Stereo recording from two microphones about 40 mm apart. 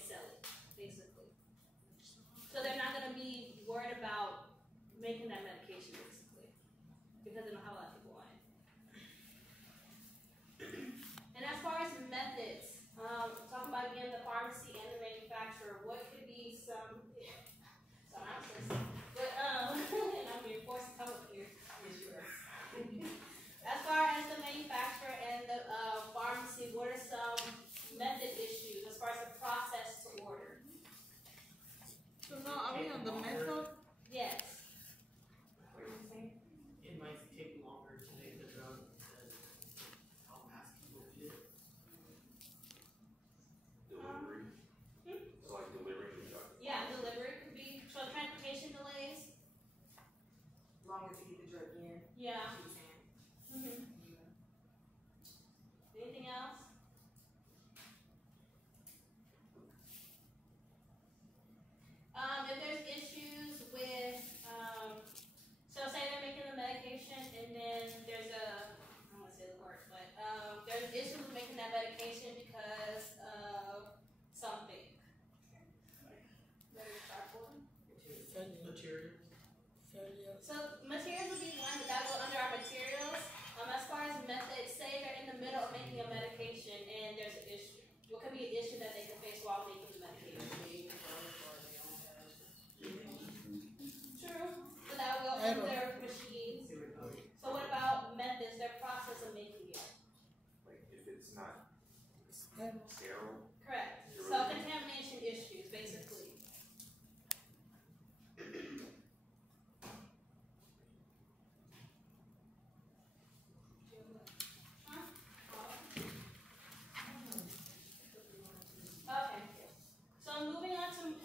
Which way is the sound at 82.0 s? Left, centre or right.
Centre.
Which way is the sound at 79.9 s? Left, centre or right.
Centre.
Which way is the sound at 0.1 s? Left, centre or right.
Centre.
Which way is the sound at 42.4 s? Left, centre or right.
Centre.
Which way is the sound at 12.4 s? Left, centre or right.
Centre.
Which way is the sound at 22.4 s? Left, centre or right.
Centre.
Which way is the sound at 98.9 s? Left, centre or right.
Centre.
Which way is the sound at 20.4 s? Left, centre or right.
Centre.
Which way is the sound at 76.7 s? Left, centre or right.
Centre.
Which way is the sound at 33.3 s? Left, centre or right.
Centre.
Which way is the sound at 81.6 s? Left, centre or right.
Centre.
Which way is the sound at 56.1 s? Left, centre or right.
Centre.